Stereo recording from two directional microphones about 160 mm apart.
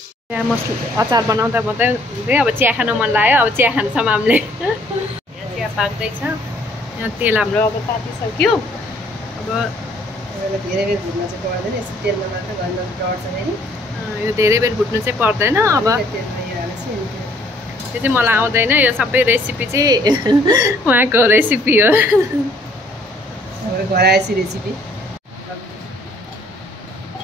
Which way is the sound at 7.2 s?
10° right (ahead or behind).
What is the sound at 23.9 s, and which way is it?
Speech, 90° right.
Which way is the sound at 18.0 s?
10° right (ahead or behind).